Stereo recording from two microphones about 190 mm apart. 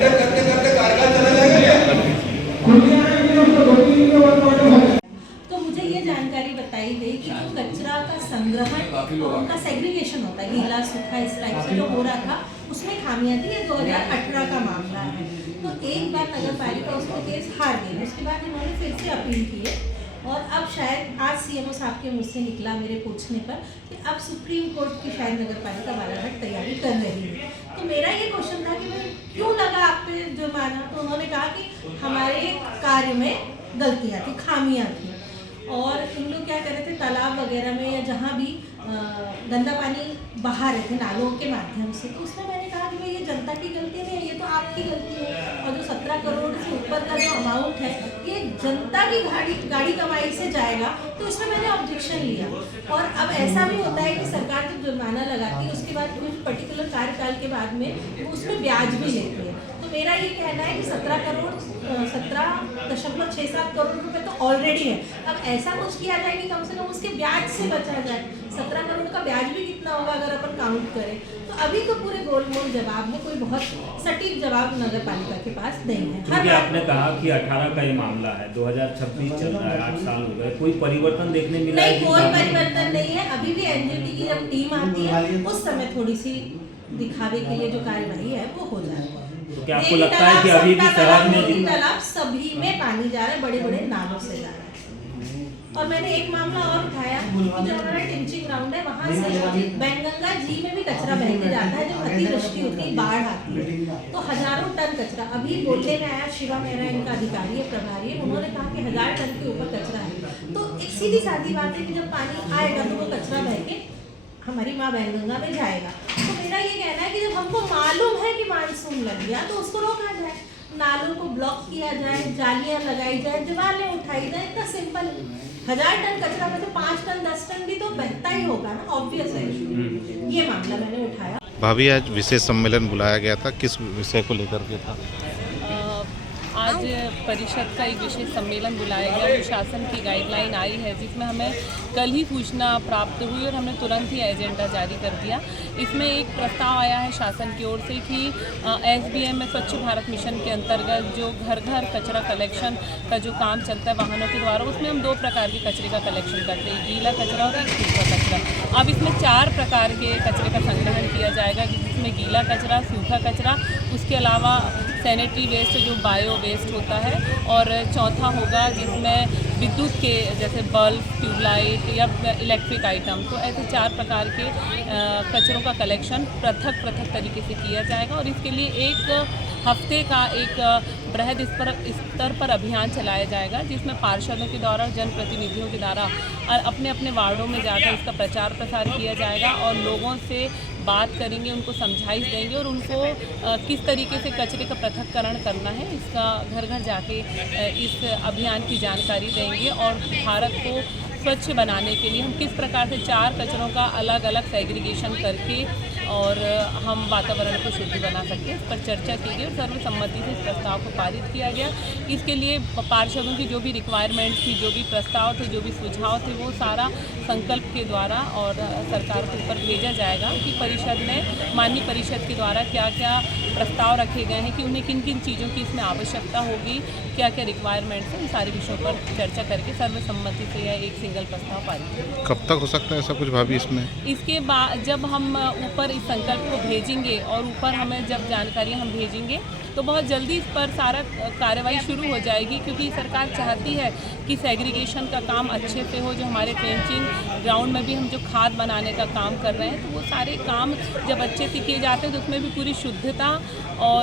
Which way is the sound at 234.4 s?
30° right (ahead or behind).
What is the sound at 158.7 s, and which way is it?
Speech, 35° right (ahead or behind).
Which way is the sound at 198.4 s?
30° right (ahead or behind).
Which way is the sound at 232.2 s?
Centre (ahead or behind).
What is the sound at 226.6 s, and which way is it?
Speech, 30° right (ahead or behind).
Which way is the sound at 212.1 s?
30° right (ahead or behind).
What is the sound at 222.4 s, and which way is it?
Speech, 35° right (ahead or behind).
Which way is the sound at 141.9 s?
30° right (ahead or behind).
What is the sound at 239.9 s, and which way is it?
Speech, 30° right (ahead or behind).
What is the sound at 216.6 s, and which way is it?
Speech, 30° right (ahead or behind).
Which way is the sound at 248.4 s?
30° right (ahead or behind).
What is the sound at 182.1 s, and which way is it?
Speech, 35° right (ahead or behind).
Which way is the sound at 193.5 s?
35° right (ahead or behind).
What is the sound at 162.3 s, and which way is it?
Speech, 35° right (ahead or behind).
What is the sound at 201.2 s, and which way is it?
Speech, 30° right (ahead or behind).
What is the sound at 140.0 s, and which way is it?
Speech, 30° right (ahead or behind).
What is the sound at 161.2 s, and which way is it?
Speech, 35° right (ahead or behind).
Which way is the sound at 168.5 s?
30° right (ahead or behind).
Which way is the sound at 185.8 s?
35° right (ahead or behind).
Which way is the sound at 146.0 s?
30° right (ahead or behind).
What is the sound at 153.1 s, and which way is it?
Speech, 35° right (ahead or behind).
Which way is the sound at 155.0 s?
30° right (ahead or behind).